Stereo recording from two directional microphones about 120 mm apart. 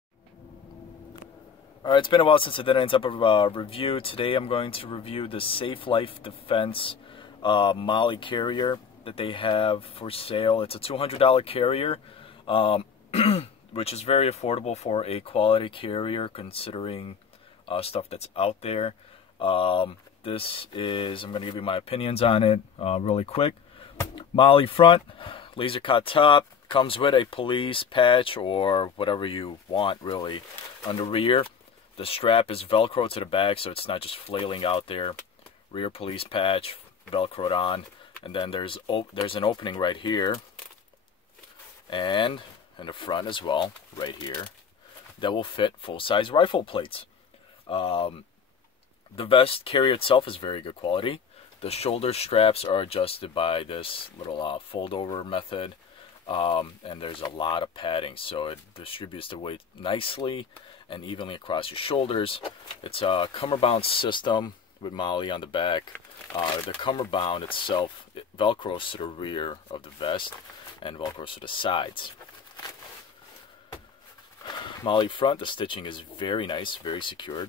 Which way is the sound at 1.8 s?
40° left (ahead or behind).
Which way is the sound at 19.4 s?
50° left (ahead or behind).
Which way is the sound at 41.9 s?
45° left (ahead or behind).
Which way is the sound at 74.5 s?
35° left (ahead or behind).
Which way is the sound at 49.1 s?
50° left (ahead or behind).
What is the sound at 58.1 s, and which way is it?
Speech, 50° left (ahead or behind).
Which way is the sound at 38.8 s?
45° left (ahead or behind).